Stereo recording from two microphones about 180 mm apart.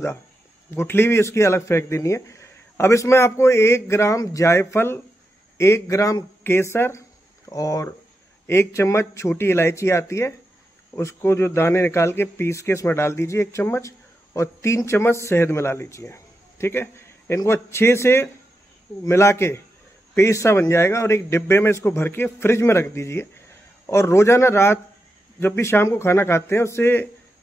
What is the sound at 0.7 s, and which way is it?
Speech, 10° left (ahead or behind).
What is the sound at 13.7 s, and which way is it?
A man's voice, 15° left (ahead or behind).